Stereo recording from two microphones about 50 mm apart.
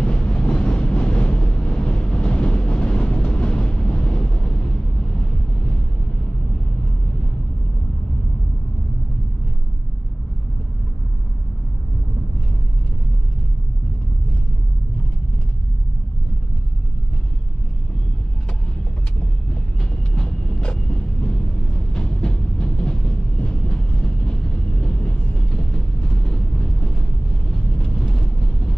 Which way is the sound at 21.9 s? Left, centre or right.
Centre.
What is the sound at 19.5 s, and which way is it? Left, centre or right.
Vehicle, centre.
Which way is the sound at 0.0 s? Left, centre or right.
Left.